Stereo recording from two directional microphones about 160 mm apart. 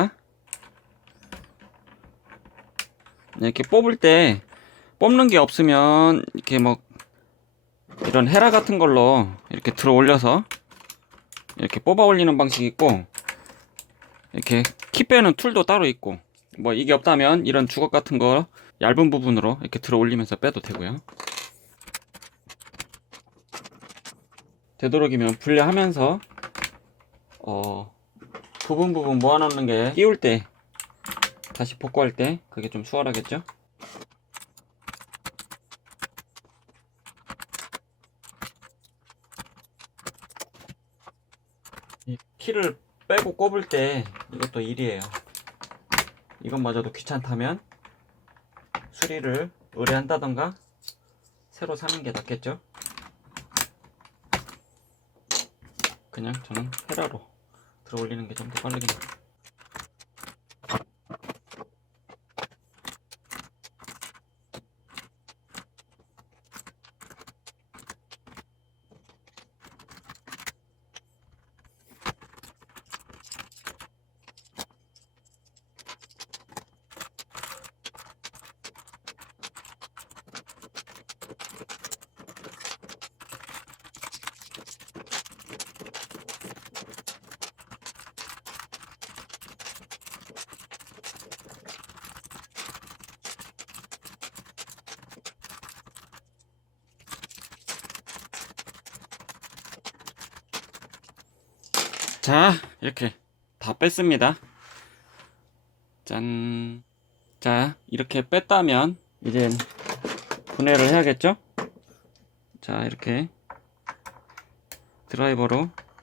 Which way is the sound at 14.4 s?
90° left.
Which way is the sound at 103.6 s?
60° left (ahead or behind).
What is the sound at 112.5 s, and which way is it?
Speech, 70° left (ahead or behind).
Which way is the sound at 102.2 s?
85° left.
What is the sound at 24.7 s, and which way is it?
Speech, 65° left (ahead or behind).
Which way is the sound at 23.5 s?
Centre (ahead or behind).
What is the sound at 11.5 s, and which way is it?
Speech, 70° left (ahead or behind).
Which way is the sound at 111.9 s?
60° left (ahead or behind).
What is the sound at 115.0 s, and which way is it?
Speech, 80° left.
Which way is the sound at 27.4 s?
55° left (ahead or behind).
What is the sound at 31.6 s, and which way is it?
Speech, 60° left (ahead or behind).